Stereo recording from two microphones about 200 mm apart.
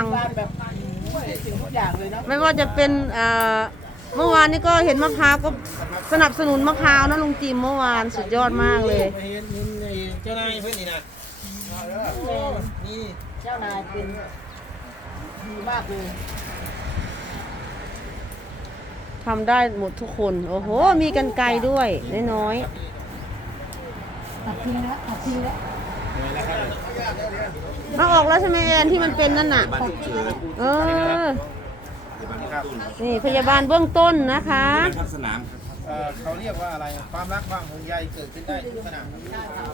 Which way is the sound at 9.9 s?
35° left (ahead or behind).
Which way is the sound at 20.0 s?
5° right (ahead or behind).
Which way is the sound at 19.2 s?
5° right (ahead or behind).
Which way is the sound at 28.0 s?
15° right (ahead or behind).